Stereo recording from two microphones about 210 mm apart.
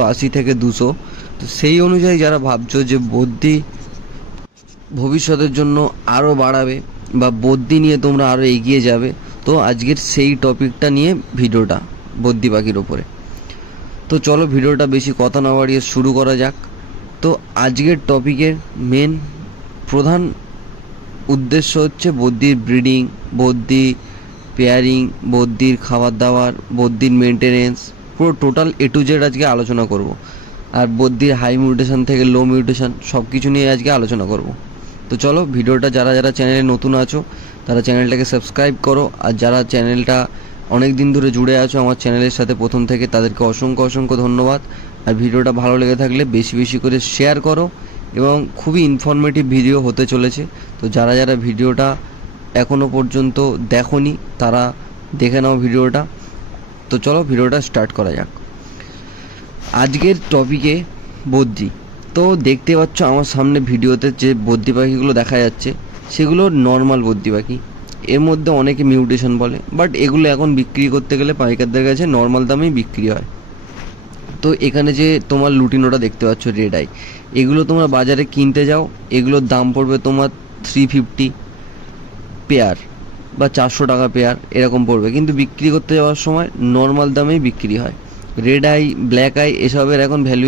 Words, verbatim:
আশি থেকে দুশো। তো সেই অনুযায়ী যারা ভাবছো যে বদ্যি ভবিষ্যতের জন্য আরও বাড়াবে বা বদ্যি নিয়ে তোমরা আরও এগিয়ে যাবে, তো আজকের সেই টপিকটা নিয়ে ভিডিওটা বদ্যি পাখির ওপরে। তো চলো ভিডিওটা বেশি কথা না বাড়িয়ে শুরু করা যাক। তো আজকের টপিকের মেন প্রধান উদ্দেশ্য হচ্ছে বদ্যির ব্রিডিং, বদ্যি পেয়ারিং, বদ্যির খাবার দাবার, বদ্যির মেনটেনেন্স, পুরো টোটাল এ টু জেড আজকে আলোচনা করব। আর বদ্যির হাই মিউটেশন থেকে লো মিউটেশন সব কিছু নিয়ে আজকে আলোচনা করব। তো চলো ভিডিওটা যারা যারা চ্যানেলে নতুন আছো তারা চ্যানেলটাকে সাবস্ক্রাইব করো, আর যারা চ্যানেলটা অনেক দিন ধরে জুড়ে আছো আমার চ্যানেলের সাথে প্রথম থেকে তাদেরকে অসংখ্য অসংখ্য ধন্যবাদ। আর ভিডিওটা ভালো লেগে থাকলে বেশি বেশি করে শেয়ার করো, এবং খুবই ইনফরমেটিভ ভিডিও হতে চলেছে। তো যারা যারা ভিডিওটা এখনও পর্যন্ত দেখোনি তারা দেখে নাও ভিডিওটা। তো চলো ভিডিওটা স্টার্ট করা যাক। আজকের টপিকে বদ্যি। তো দেখতে পাচ্ছ আমার সামনে ভিডিওতে যে বদ্যি পাখিগুলো দেখা যাচ্ছে সেগুলো নর্মাল বদ্যি পাখি। এর মধ্যে অনেকে মিউটেশন বলে, বাট এগুলো এখন বিক্রি করতে গেলে পাইকারদের কাছে নর্মাল দামেই বিক্রি হয়। তো এখানে যে তোমার লুটিনোটা দেখতে পাচ্ছ রেড আই, এগুলো তোমরা বাজারে কিনতে যাও, এগুলোর দাম পড়বে তোমার থ্রি ফিফটি পেয়ার বা চারশো টাকা পেয়ার এরকম পড়বে, কিন্তু বিক্রি করতে যাওয়ার সময় নর্মাল দামেই বিক্রি হয়। রেড আই, ব্ল্যাক আই এসবের এখন ভ্যালু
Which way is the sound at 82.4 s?
40° right (ahead or behind).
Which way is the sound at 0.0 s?
45° right (ahead or behind).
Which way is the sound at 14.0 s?
40° right (ahead or behind).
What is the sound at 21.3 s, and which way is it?
A man's voice, 45° right (ahead or behind).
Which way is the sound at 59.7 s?
45° right (ahead or behind).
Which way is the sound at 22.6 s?
45° right (ahead or behind).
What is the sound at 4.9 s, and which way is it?
A man's voice, 45° right (ahead or behind).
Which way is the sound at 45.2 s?
45° right (ahead or behind).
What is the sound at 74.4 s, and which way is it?
A man's voice, 40° right (ahead or behind).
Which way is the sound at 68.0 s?
40° right (ahead or behind).